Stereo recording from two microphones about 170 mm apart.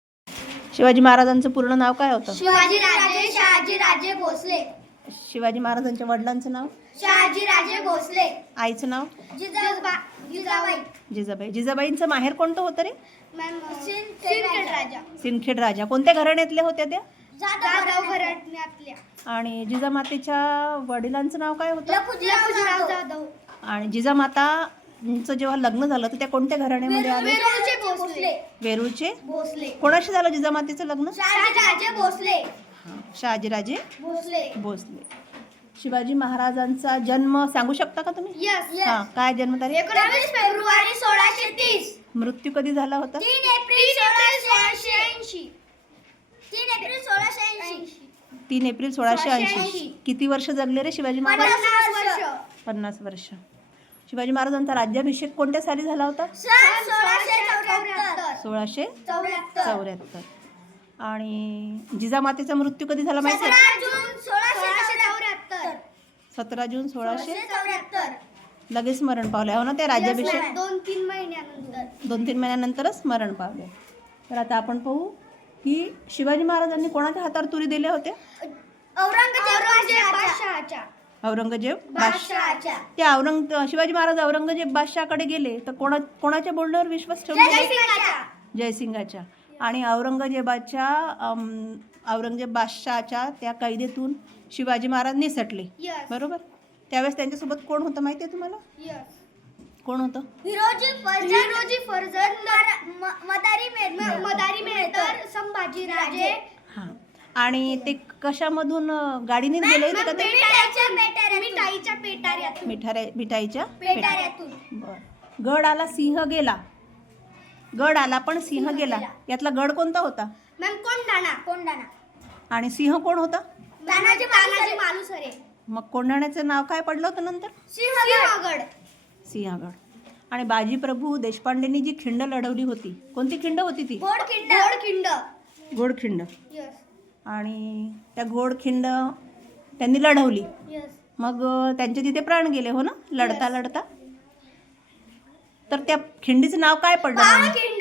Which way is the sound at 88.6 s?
5° right (ahead or behind).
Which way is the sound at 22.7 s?
5° left (ahead or behind).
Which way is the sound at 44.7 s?
Centre (ahead or behind).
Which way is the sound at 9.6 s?
5° left (ahead or behind).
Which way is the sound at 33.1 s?
Centre (ahead or behind).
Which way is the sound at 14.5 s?
Centre (ahead or behind).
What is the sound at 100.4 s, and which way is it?
A child's voice, 20° right (ahead or behind).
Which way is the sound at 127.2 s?
Centre (ahead or behind).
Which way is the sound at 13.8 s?
20° right (ahead or behind).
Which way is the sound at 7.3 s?
Centre (ahead or behind).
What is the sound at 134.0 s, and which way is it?
A woman's voice, 20° right (ahead or behind).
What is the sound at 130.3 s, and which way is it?
A woman's voice, 10° right (ahead or behind).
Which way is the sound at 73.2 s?
10° left (ahead or behind).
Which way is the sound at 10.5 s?
20° right (ahead or behind).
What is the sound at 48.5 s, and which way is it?
A woman's voice, centre (ahead or behind).